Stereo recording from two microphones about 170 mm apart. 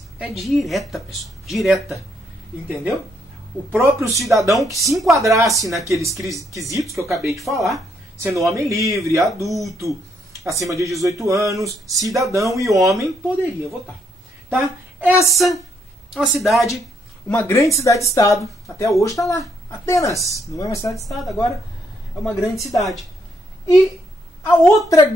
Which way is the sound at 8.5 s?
20° right (ahead or behind).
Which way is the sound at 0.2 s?
Centre (ahead or behind).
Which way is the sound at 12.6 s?
20° right (ahead or behind).